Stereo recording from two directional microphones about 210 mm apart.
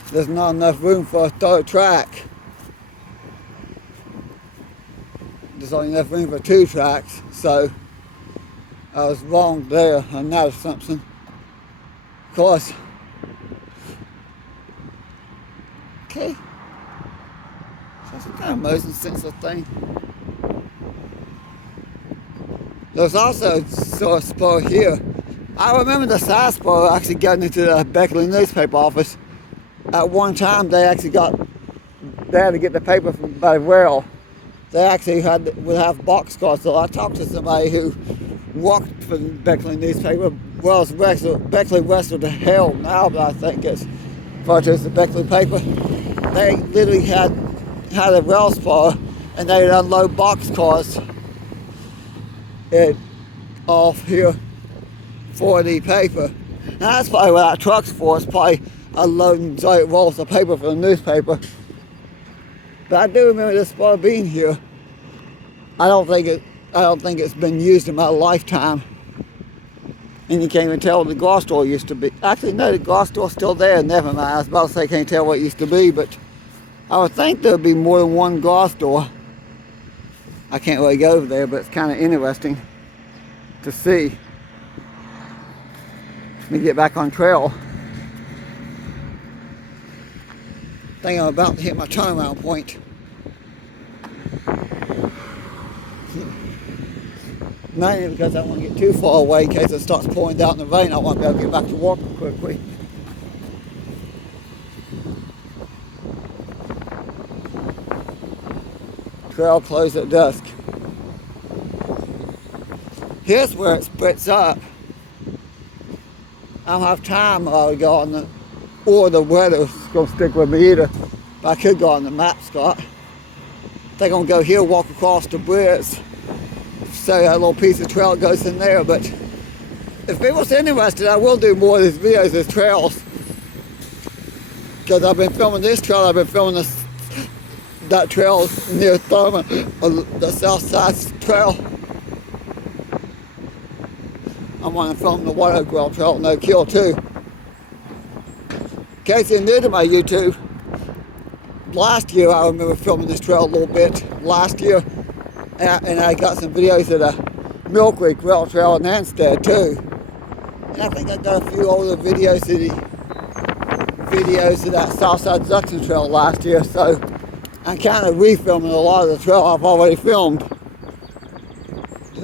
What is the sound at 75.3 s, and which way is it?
A man's voice, 35° left (ahead or behind).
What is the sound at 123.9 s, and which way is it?
Speech, 35° left (ahead or behind).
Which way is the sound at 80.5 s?
45° left (ahead or behind).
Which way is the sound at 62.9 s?
40° left (ahead or behind).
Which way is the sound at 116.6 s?
40° left (ahead or behind).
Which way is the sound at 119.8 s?
15° left (ahead or behind).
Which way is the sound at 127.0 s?
45° left (ahead or behind).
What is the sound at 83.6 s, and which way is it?
Speech, 5° left (ahead or behind).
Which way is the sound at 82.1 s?
5° left (ahead or behind).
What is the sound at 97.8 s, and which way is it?
Speech, 40° left (ahead or behind).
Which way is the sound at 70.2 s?
25° left (ahead or behind).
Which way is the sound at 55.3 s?
35° left (ahead or behind).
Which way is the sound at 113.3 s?
40° left (ahead or behind).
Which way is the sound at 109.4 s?
20° left (ahead or behind).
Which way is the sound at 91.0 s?
40° left (ahead or behind).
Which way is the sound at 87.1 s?
20° left (ahead or behind).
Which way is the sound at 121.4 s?
35° left (ahead or behind).